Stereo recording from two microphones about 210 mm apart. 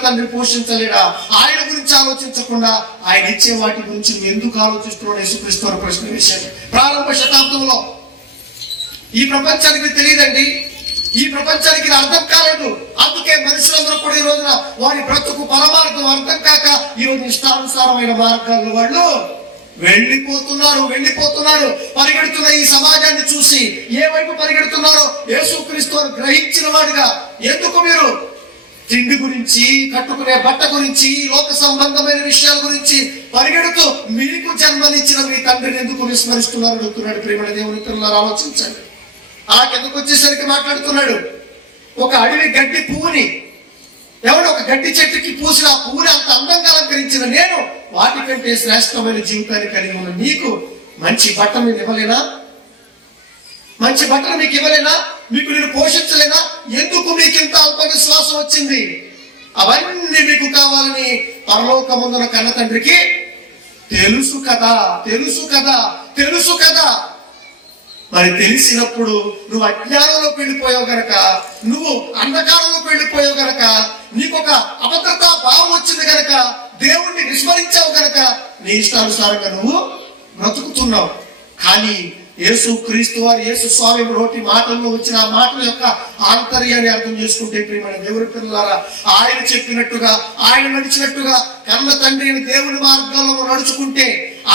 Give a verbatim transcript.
మీరు పోషించలేడా? ఆయన గురించి ఆలోచించకుండా ఆయన ఇచ్చే వాటి గురించి ఎందుకు ఆలోచిస్తున్నాడు? యేసుక్రీస్తు వారు ప్రశ్న వేశారు. ప్రారంభ శతాబ్దంలో ఈ ప్రపంచానికి తెలియదండి, ఈ ప్రపంచానికి అర్థం కాలేదు. అందుకే మనుషులందరూ కూడా ఈ రోజున వారి బ్రతుకు పరమార్థం అర్థం కాక ఈ రోజు ఇష్టానుసారమైన మార్గాల్లో వాళ్ళు వెళ్ళిపోతున్నారు వెళ్ళిపోతున్నారు పరిగెడుతున్న ఈ సమాజాన్ని చూసి ఏ వైపు పరిగెడుతున్నారో యేసుక్రీస్తు వారు గ్రహించిన వాడుగా, ఎందుకు మీరు తిండి గురించి, కట్టుకునే బట్ట గురించి, లోక సంబంధమైన విషయాల గురించి పరిగెడుతూ మీకు జన్మనిచ్చిన మీ తండ్రిని ఎందుకు విస్మరిస్తున్నారు అడుగుతున్నాడు. ప్రియమైన దేవుని పిల్లలు ఆలోచించండి. అలా కిందకు వచ్చేసరికి మాట్లాడుతున్నాడు. ఒక అడవి గడ్డి పువ్వుని, ఎవడు ఒక గడ్డి చెట్టుకి పూసిన ఆ పువ్వుని అంత అందంగా అలంకరించిన నేను వాటికంటే శ్రేష్టమైన జీవితాన్ని కలిగి ఉన్న నీకు మంచి బట్ట మీరు ఇవ్వలేనా? మంచి బట్టలు మీకు ఇవ్వలేనా? మీకు నేను పోషించలేనా? ఎందుకు మీకు ఇంత అల్ప విశ్వాసం వచ్చింది? అవన్నీ మీకు కావాలని పరలోకమందున కన్న తండ్రికి తెలుసు కదా తెలుసు కదా తెలుసు కదా మరి తెలిసినప్పుడు నువ్వు అజ్ఞానంలోకి వెళ్ళిపోయావు గనక, నువ్వు అంధకారంలోకి వెళ్ళిపోయావు గనక, నీకు ఒక అభద్రతా భావం వచ్చింది గనక, దేవుణ్ణి విస్మరించావు గనక నీ ఇష్టానుసారంగా నువ్వు బ్రతుకుతున్నావు. కానీ యేసు క్రీస్తు వారి యేసు స్వామి నోటి మాటల్లో వచ్చిన ఆ మాటల యొక్క ఆంతర్యాన్ని అర్థం చేసుకుంటే ప్రియమైన దేవుని పిల్లలారా, ఆయన చెప్పినట్టుగా, ఆయన నడిచినట్టుగా కన్న తండ్రిని దేవుని మార్గాల్లో నడుచుకుంటే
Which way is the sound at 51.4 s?
45° right (ahead or behind).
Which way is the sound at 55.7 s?
45° right (ahead or behind).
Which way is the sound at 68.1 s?
45° right (ahead or behind).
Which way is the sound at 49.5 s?
45° right (ahead or behind).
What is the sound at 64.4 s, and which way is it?
A man's voice, 45° right (ahead or behind).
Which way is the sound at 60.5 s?
45° right (ahead or behind).